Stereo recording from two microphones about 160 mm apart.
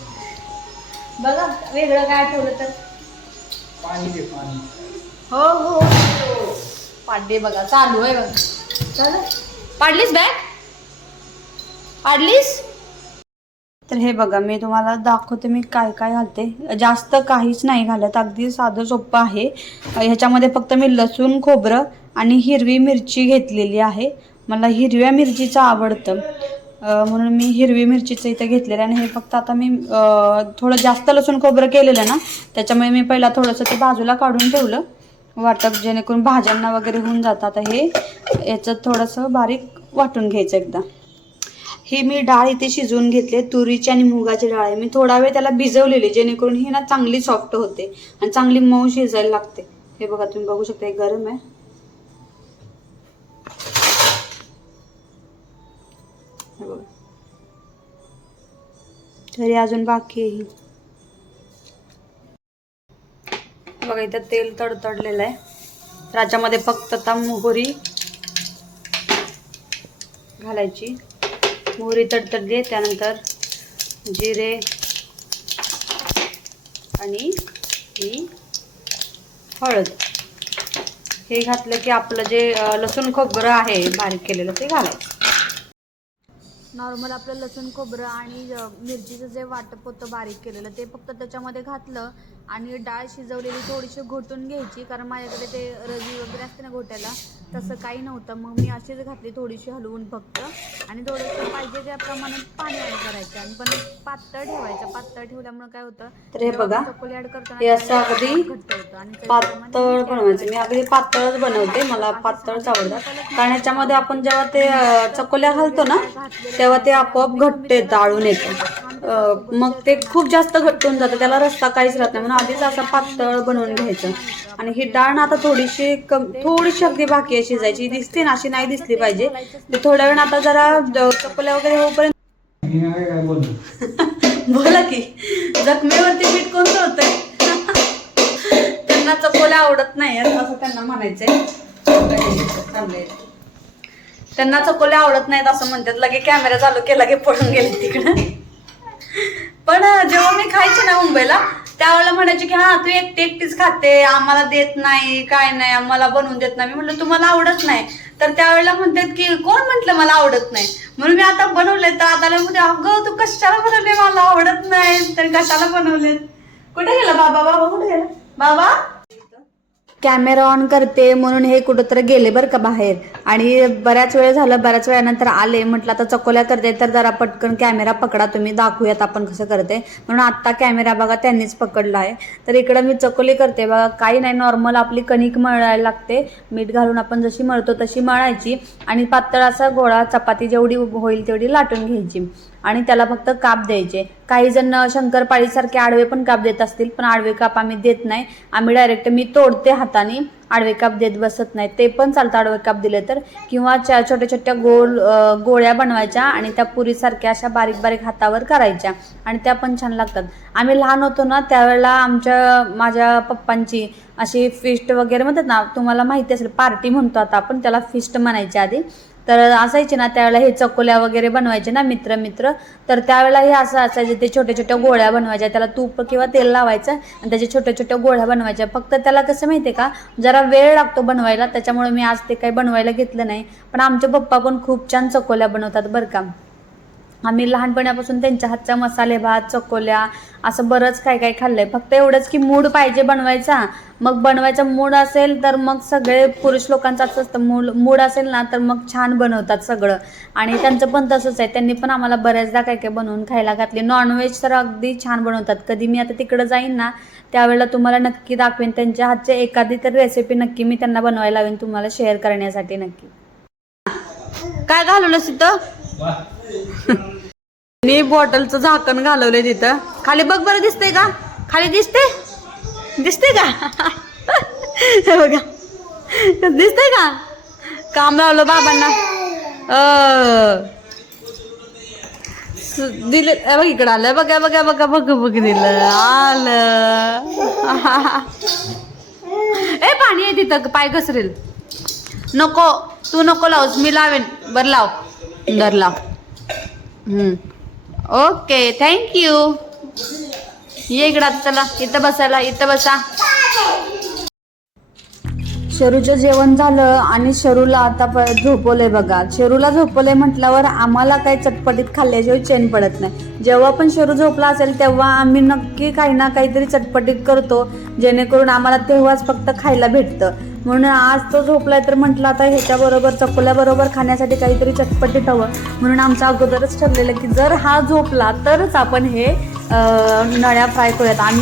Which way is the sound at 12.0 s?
30° left (ahead or behind).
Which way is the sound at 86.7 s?
20° right (ahead or behind).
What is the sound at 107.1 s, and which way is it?
A woman's voice, 10° right (ahead or behind).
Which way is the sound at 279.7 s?
5° left (ahead or behind).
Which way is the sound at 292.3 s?
5° left (ahead or behind).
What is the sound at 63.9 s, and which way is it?
Speech, centre (ahead or behind).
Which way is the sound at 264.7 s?
15° left (ahead or behind).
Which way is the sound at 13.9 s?
Centre (ahead or behind).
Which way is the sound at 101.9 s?
5° right (ahead or behind).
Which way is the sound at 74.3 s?
5° left (ahead or behind).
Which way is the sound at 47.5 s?
Centre (ahead or behind).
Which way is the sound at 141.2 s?
15° right (ahead or behind).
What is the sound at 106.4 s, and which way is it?
Speech, centre (ahead or behind).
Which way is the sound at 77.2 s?
10° left (ahead or behind).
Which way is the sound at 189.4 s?
5° right (ahead or behind).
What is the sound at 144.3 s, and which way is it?
A woman's voice, 5° left (ahead or behind).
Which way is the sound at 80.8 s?
10° left (ahead or behind).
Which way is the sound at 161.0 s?
5° left (ahead or behind).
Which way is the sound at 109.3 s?
5° left (ahead or behind).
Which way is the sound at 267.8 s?
10° left (ahead or behind).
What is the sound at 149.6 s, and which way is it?
A woman's voice, centre (ahead or behind).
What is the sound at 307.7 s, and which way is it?
Speech, 25° right (ahead or behind).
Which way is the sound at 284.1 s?
25° left (ahead or behind).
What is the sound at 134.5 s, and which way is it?
A woman's voice, centre (ahead or behind).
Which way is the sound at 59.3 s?
5° left (ahead or behind).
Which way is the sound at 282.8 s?
30° left (ahead or behind).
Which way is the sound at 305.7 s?
25° right (ahead or behind).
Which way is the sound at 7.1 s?
25° right (ahead or behind).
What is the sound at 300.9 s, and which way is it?
A woman's voice, 5° left (ahead or behind).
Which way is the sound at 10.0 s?
35° left (ahead or behind).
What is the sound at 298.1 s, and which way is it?
A man's voice, 5° left (ahead or behind).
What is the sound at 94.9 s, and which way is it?
A woman's voice, 20° right (ahead or behind).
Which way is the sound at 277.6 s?
15° left (ahead or behind).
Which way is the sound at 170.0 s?
25° right (ahead or behind).